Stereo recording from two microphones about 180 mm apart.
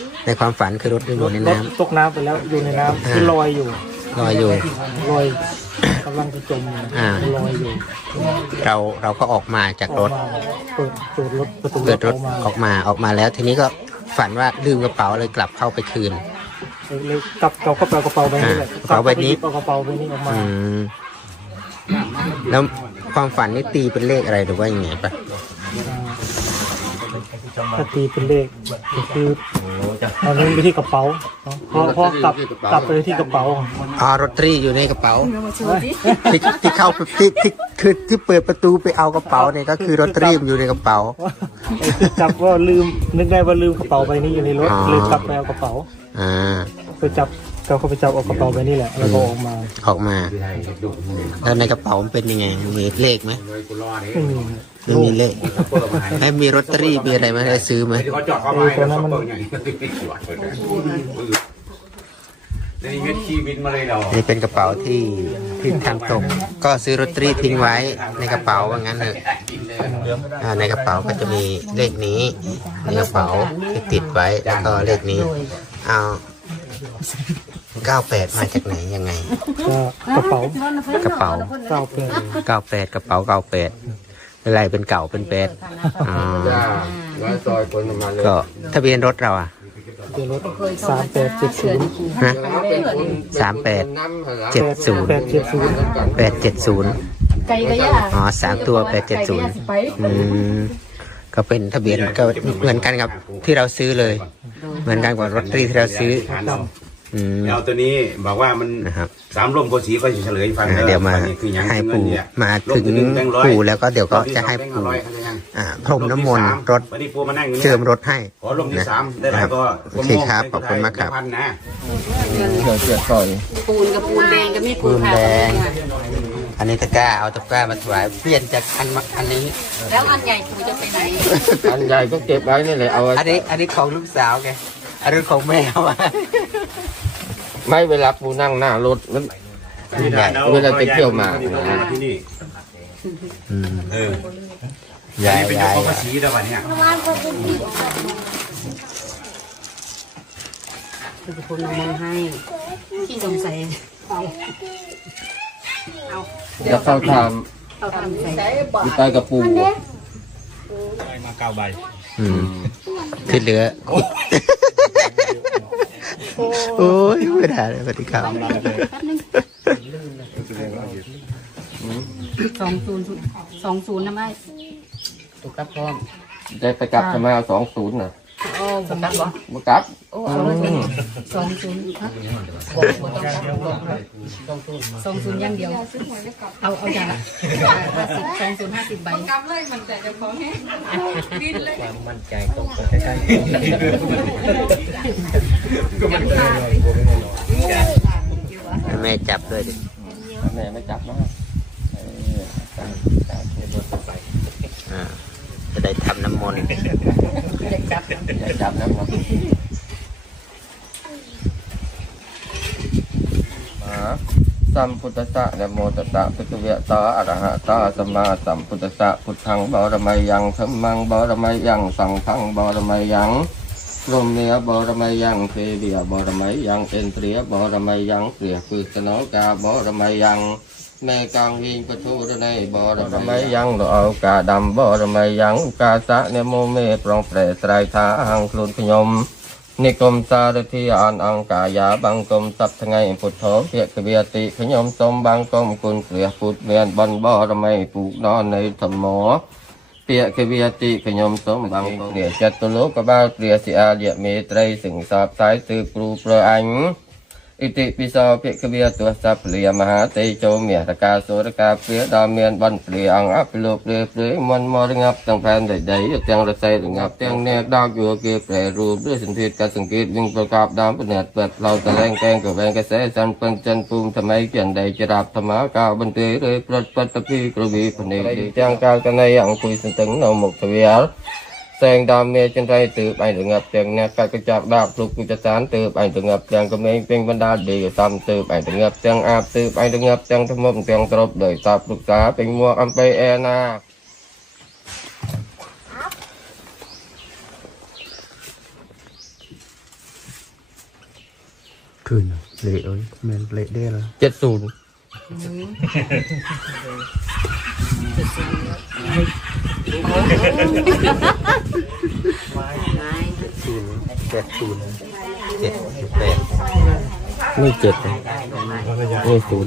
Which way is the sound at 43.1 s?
40° right (ahead or behind).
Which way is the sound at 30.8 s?
15° right (ahead or behind).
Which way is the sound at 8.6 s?
Centre (ahead or behind).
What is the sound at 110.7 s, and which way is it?
A man's voice, 15° right (ahead or behind).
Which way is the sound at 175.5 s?
5° right (ahead or behind).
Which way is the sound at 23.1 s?
Centre (ahead or behind).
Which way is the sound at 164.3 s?
Centre (ahead or behind).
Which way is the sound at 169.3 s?
10° right (ahead or behind).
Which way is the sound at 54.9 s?
45° right (ahead or behind).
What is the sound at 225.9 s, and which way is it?
Speech, 35° left (ahead or behind).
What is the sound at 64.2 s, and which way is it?
Speech, 10° right (ahead or behind).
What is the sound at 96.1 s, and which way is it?
A man's voice, 10° right (ahead or behind).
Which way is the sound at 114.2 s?
20° right (ahead or behind).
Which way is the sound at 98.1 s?
10° right (ahead or behind).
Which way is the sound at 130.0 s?
50° right (ahead or behind).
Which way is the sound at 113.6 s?
15° right (ahead or behind).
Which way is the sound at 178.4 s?
5° right (ahead or behind).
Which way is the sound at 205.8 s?
10° right (ahead or behind).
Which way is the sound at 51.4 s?
30° right (ahead or behind).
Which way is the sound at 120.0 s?
20° right (ahead or behind).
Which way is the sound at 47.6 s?
15° right (ahead or behind).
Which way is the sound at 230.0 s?
40° left (ahead or behind).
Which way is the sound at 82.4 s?
10° right (ahead or behind).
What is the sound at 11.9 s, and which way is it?
Speech, centre (ahead or behind).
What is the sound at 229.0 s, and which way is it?
Speech, 50° left (ahead or behind).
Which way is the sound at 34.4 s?
35° right (ahead or behind).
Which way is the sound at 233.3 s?
5° right (ahead or behind).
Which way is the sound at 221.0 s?
20° left (ahead or behind).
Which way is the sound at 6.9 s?
5° right (ahead or behind).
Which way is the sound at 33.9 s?
15° right (ahead or behind).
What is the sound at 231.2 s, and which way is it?
Speech, 50° left (ahead or behind).